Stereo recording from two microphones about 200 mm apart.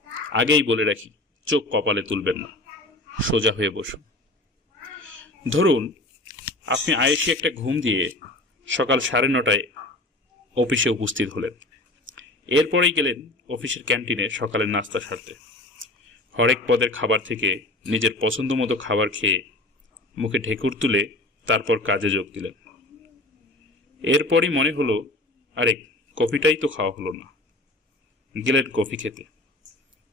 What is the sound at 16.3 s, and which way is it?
Speech, 75° right (ahead or behind).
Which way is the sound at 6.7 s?
65° right (ahead or behind).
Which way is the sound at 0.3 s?
70° right (ahead or behind).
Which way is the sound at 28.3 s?
70° right (ahead or behind).